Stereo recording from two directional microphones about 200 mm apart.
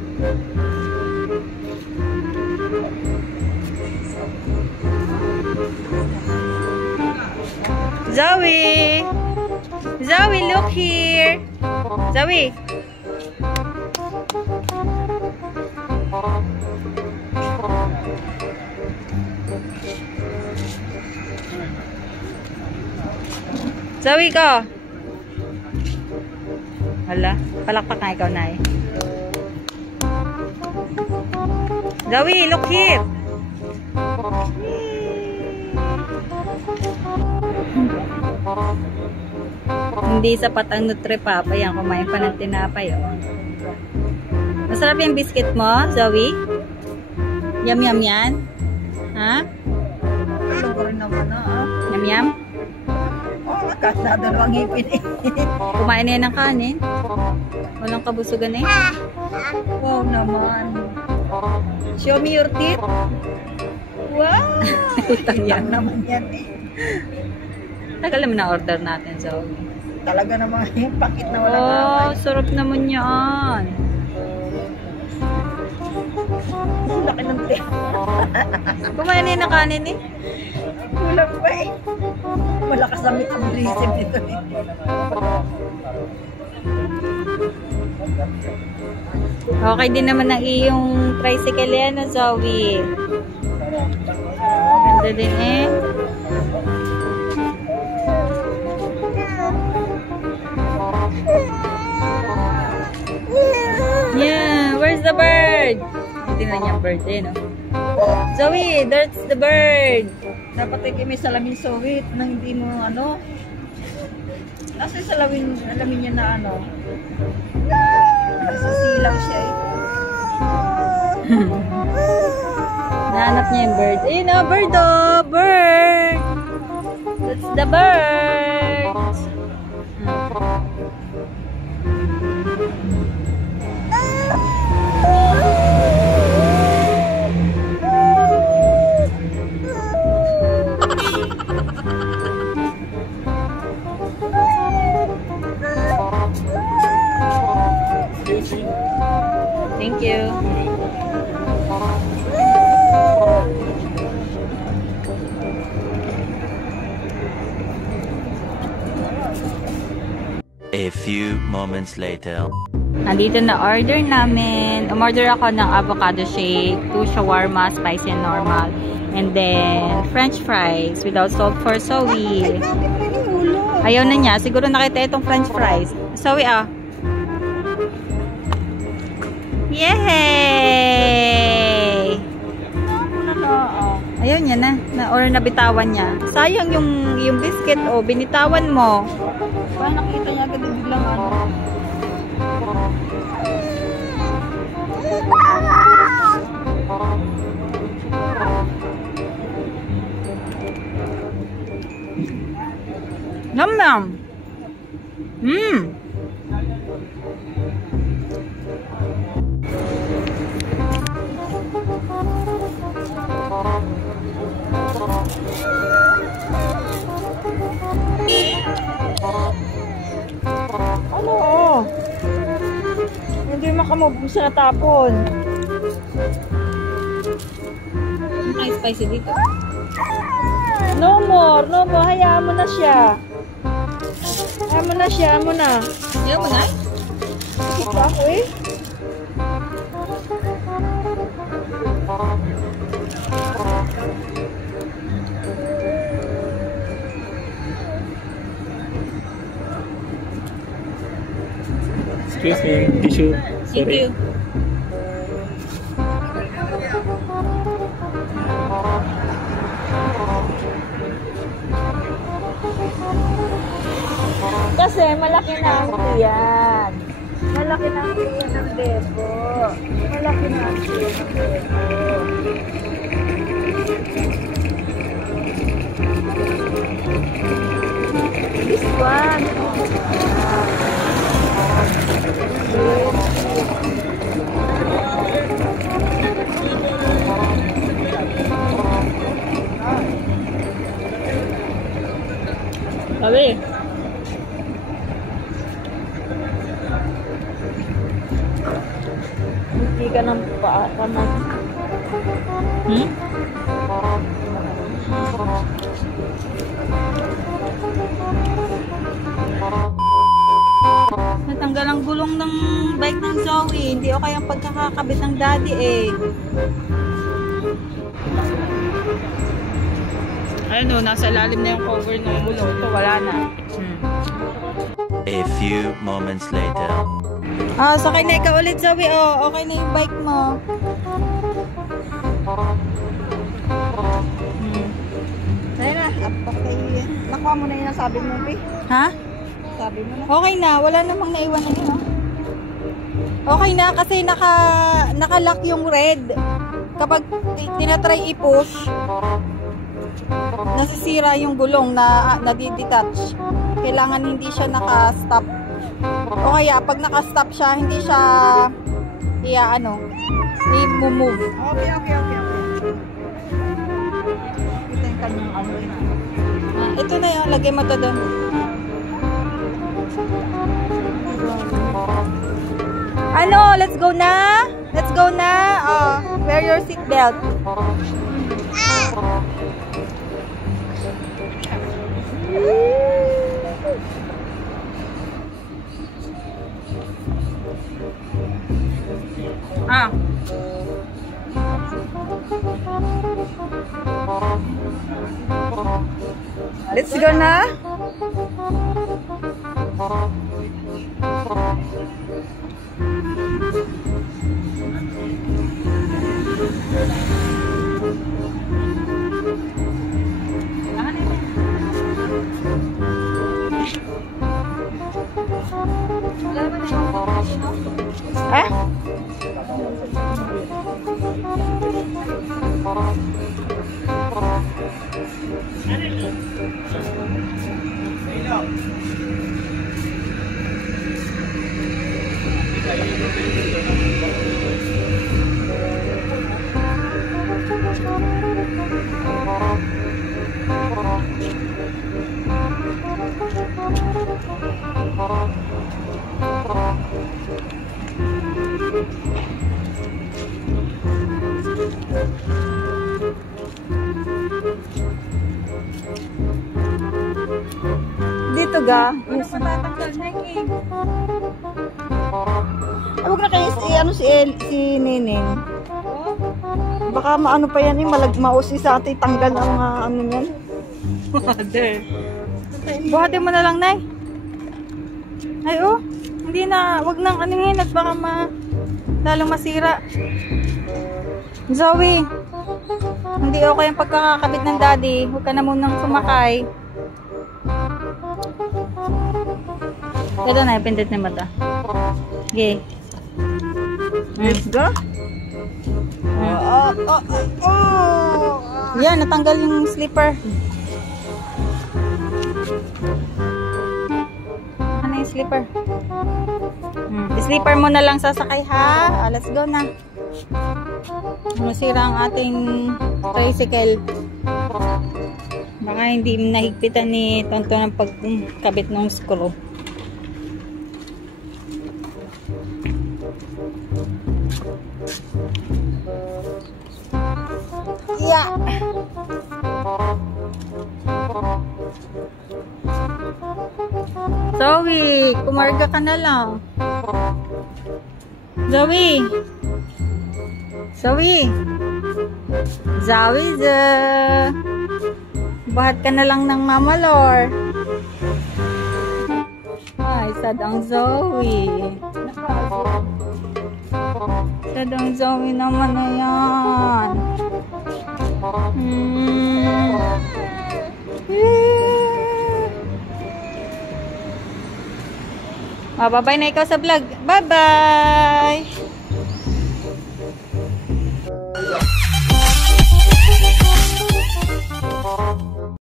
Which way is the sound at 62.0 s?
45° left (ahead or behind).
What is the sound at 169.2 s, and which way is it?
Speech, 10° left (ahead or behind).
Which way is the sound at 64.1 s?
45° left (ahead or behind).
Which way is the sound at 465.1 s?
10° left (ahead or behind).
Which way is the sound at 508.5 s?
15° left (ahead or behind).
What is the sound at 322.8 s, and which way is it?
Speech, 10° left (ahead or behind).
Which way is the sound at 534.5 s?
10° left (ahead or behind).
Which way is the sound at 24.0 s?
5° right (ahead or behind).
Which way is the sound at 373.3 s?
10° right (ahead or behind).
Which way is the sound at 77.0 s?
45° left (ahead or behind).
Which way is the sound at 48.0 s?
20° right (ahead or behind).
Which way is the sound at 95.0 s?
5° left (ahead or behind).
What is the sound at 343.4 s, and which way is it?
Speech, 25° left (ahead or behind).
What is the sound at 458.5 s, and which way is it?
Speech, 10° left (ahead or behind).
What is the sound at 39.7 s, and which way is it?
Speech, centre (ahead or behind).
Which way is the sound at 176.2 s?
Centre (ahead or behind).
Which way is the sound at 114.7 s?
40° left (ahead or behind).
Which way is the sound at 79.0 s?
5° right (ahead or behind).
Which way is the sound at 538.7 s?
25° left (ahead or behind).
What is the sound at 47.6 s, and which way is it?
Speech, 15° right (ahead or behind).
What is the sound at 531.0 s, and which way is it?
Music, centre (ahead or behind).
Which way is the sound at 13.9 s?
30° left (ahead or behind).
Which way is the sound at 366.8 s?
30° left (ahead or behind).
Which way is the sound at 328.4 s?
40° left (ahead or behind).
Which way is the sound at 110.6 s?
40° left (ahead or behind).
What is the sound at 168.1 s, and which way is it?
Music, 5° left (ahead or behind).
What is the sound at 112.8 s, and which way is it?
A woman's voice, 40° left (ahead or behind).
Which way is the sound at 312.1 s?
5° right (ahead or behind).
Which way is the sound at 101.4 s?
5° right (ahead or behind).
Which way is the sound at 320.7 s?
35° left (ahead or behind).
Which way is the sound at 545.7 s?
10° left (ahead or behind).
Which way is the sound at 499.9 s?
5° right (ahead or behind).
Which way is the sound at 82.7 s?
45° left (ahead or behind).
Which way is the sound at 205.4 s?
Centre (ahead or behind).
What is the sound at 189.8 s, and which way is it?
Speech, 25° left (ahead or behind).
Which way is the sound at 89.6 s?
5° right (ahead or behind).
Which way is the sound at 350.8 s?
30° left (ahead or behind).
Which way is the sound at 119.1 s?
5° right (ahead or behind).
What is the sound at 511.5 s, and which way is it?
Speech, 20° left (ahead or behind).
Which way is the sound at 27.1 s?
10° right (ahead or behind).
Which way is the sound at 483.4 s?
15° right (ahead or behind).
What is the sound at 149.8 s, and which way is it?
Speech, 5° left (ahead or behind).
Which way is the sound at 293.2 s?
35° right (ahead or behind).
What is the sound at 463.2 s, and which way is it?
Speech, 25° left (ahead or behind).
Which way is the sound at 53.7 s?
45° left (ahead or behind).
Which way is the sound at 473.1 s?
5° right (ahead or behind).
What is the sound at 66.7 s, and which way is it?
Speech, centre (ahead or behind).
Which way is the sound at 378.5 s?
Centre (ahead or behind).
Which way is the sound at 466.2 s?
Centre (ahead or behind).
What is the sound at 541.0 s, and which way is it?
Speech, 15° left (ahead or behind).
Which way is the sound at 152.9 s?
Centre (ahead or behind).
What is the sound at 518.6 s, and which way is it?
Speech, 30° left (ahead or behind).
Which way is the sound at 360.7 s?
25° left (ahead or behind).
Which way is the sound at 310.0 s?
Centre (ahead or behind).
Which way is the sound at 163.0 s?
10° left (ahead or behind).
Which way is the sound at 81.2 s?
45° left (ahead or behind).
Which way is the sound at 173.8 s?
5° left (ahead or behind).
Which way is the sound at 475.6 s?
10° right (ahead or behind).